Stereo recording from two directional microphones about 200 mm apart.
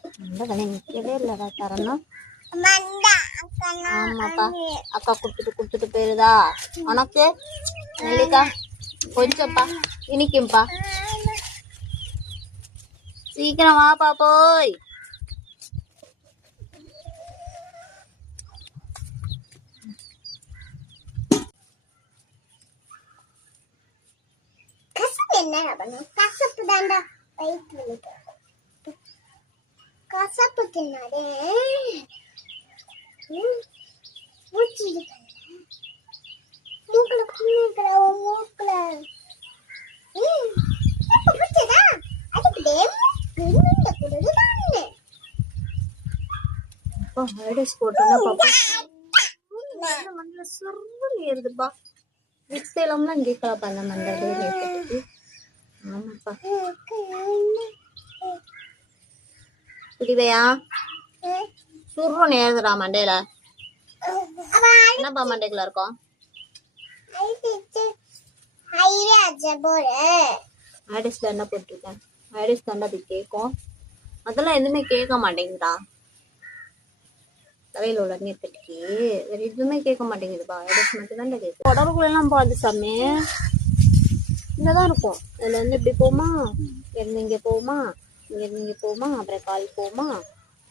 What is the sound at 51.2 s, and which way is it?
Speech, 5° right (ahead or behind).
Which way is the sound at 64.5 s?
35° left (ahead or behind).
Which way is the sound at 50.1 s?
10° right (ahead or behind).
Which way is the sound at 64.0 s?
15° left (ahead or behind).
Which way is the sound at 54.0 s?
10° left (ahead or behind).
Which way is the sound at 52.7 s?
5° right (ahead or behind).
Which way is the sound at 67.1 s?
35° left (ahead or behind).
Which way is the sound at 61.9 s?
5° right (ahead or behind).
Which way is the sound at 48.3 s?
15° left (ahead or behind).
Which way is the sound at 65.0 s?
5° right (ahead or behind).